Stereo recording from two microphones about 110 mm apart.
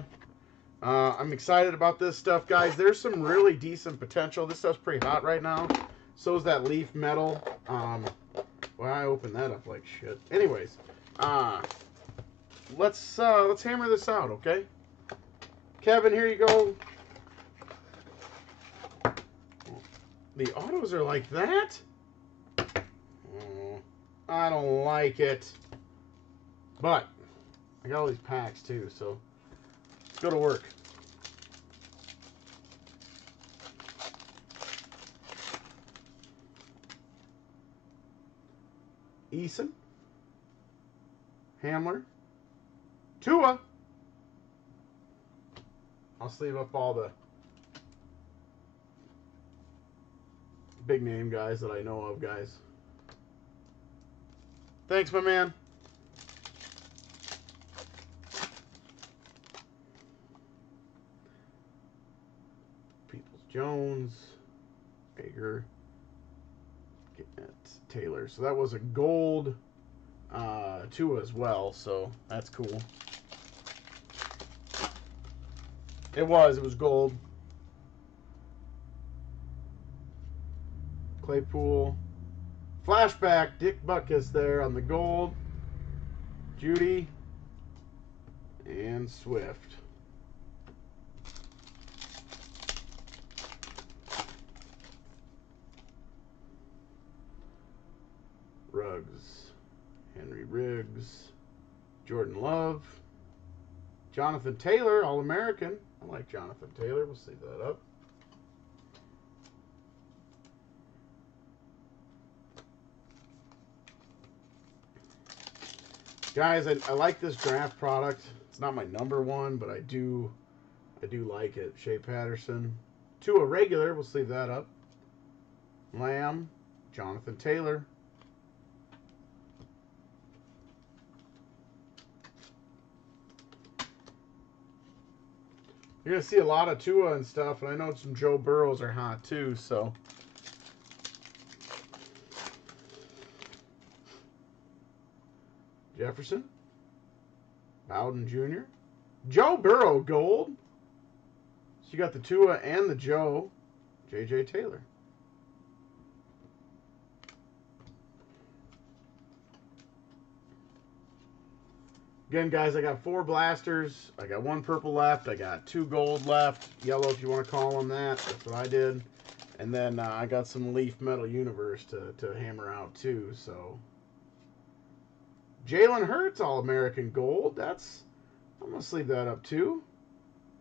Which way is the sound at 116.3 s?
5° right (ahead or behind).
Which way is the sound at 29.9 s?
25° right (ahead or behind).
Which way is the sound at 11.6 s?
30° right (ahead or behind).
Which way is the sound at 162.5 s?
5° right (ahead or behind).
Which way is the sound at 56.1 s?
25° right (ahead or behind).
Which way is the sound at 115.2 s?
25° right (ahead or behind).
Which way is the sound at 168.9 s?
25° right (ahead or behind).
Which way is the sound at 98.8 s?
10° right (ahead or behind).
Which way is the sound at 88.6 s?
5° right (ahead or behind).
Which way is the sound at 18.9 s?
25° right (ahead or behind).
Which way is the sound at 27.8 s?
30° right (ahead or behind).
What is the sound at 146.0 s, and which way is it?
Speech, 5° right (ahead or behind).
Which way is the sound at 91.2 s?
25° right (ahead or behind).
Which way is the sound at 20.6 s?
Centre (ahead or behind).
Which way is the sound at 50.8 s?
5° right (ahead or behind).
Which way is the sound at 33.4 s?
30° right (ahead or behind).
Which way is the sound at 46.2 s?
Centre (ahead or behind).